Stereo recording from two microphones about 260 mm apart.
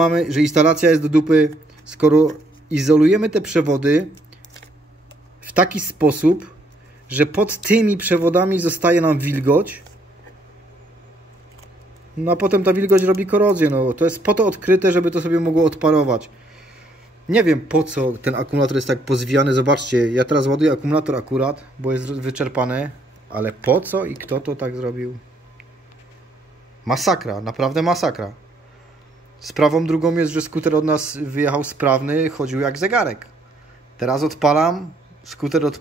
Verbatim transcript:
mamy, że instalacja jest do dupy, skoro izolujemy te przewody w taki sposób, że pod tymi przewodami zostaje nam wilgoć, no a potem ta wilgoć robi korozję. No, to jest po to odkryte, żeby to sobie mogło odparować. Nie wiem, po co ten akumulator jest tak pozwijany. Zobaczcie, ja teraz ładuję akumulator akurat, bo jest wyczerpany, ale po co i kto to tak zrobił? Masakra, naprawdę masakra. Sprawą drugą jest, że skuter od nas wyjechał sprawny, chodził jak zegarek. Teraz odpalam, skuter odpala.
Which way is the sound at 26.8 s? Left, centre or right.
Centre.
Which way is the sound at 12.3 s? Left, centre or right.
Centre.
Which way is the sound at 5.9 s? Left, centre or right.
Centre.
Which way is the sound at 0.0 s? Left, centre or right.
Centre.